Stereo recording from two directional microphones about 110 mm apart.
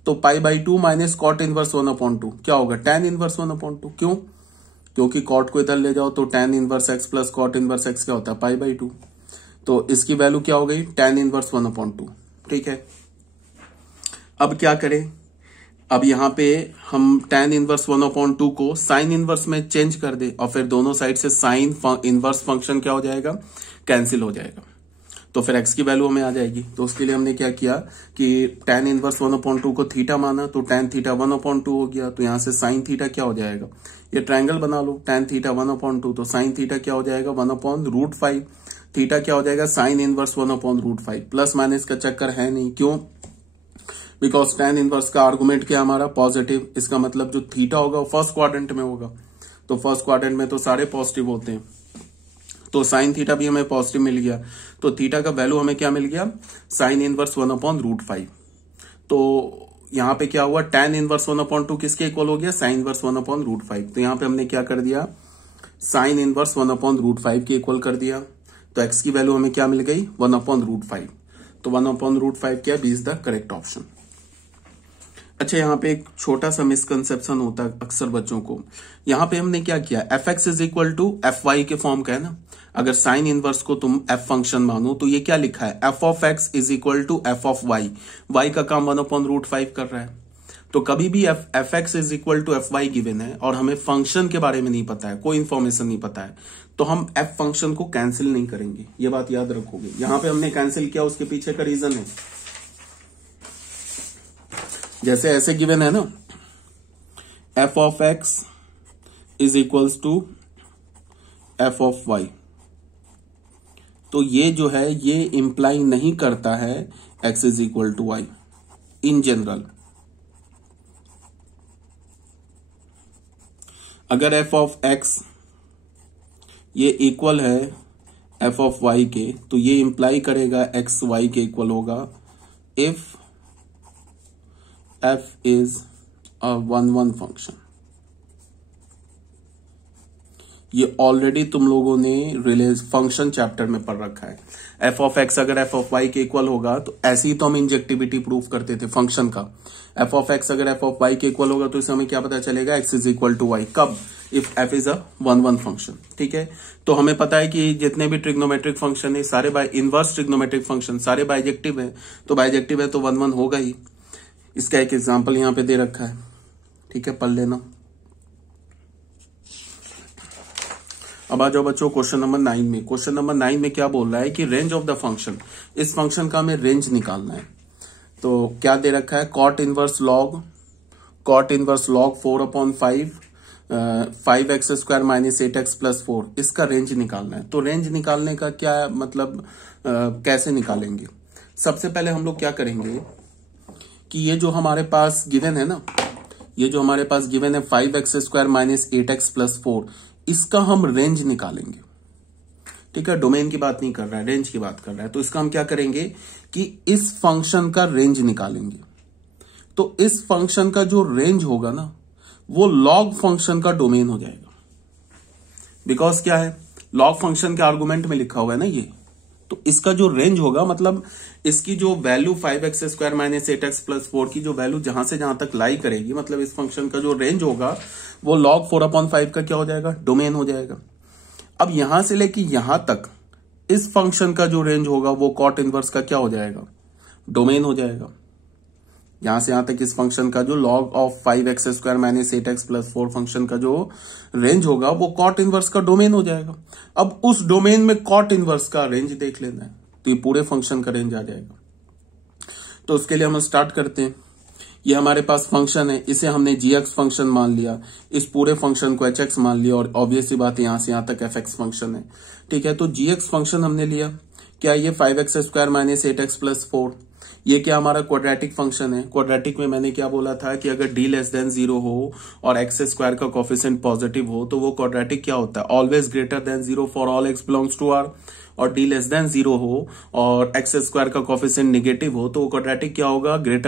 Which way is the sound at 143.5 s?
30° right (ahead or behind).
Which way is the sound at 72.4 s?
35° right (ahead or behind).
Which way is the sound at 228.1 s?
40° right (ahead or behind).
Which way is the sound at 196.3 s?
50° right (ahead or behind).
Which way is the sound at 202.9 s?
35° right (ahead or behind).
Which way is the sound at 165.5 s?
50° right (ahead or behind).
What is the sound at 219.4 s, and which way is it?
Speech, 75° right (ahead or behind).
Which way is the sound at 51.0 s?
5° right (ahead or behind).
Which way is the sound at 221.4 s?
10° right (ahead or behind).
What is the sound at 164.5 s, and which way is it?
Speech, 20° right (ahead or behind).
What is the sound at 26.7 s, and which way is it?
A man's voice, 40° right (ahead or behind).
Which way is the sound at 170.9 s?
25° right (ahead or behind).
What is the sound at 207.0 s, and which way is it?
Speech, 40° right (ahead or behind).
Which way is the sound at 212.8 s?
45° right (ahead or behind).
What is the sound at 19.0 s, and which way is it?
Speech, 15° right (ahead or behind).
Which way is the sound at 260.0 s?
50° right (ahead or behind).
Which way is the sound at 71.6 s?
15° right (ahead or behind).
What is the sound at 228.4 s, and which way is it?
Speech, 60° right (ahead or behind).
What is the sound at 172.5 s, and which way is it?
Speech, 40° right (ahead or behind).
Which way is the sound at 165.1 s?
40° right (ahead or behind).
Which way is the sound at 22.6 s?
15° right (ahead or behind).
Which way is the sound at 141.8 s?
50° right (ahead or behind).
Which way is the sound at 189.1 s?
25° right (ahead or behind).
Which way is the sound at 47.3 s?
35° right (ahead or behind).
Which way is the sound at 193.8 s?
45° right (ahead or behind).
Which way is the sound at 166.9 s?
30° right (ahead or behind).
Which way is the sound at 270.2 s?
30° right (ahead or behind).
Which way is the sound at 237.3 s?
60° right (ahead or behind).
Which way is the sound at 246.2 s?
55° right (ahead or behind).